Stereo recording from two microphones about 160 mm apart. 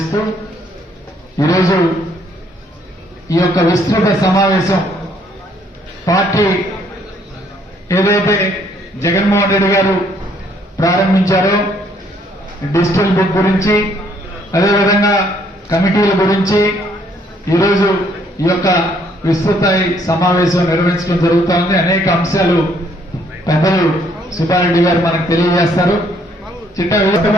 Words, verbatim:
ఈరోజు ఈ యొక్క విస్తృత సమావేశం పార్టీ ఏదైతే జగన్మోహన్ రెడ్డి గారు ప్రారంభించారో డిజిటల్ బుక్ గురించి, అదేవిధంగా కమిటీల గురించి ఈరోజు ఈ యొక్క విస్తృత సమావేశం నిర్వహించడం జరుగుతూ ఉంది. అనేక అంశాలు పెద్దలు సుబ్బారెడ్డి గారు మనకు తెలియజేస్తారు. చిట్ట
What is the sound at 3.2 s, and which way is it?
A man's voice, 20° left (ahead or behind).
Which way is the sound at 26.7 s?
20° left (ahead or behind).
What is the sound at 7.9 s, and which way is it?
A man's voice, 15° left (ahead or behind).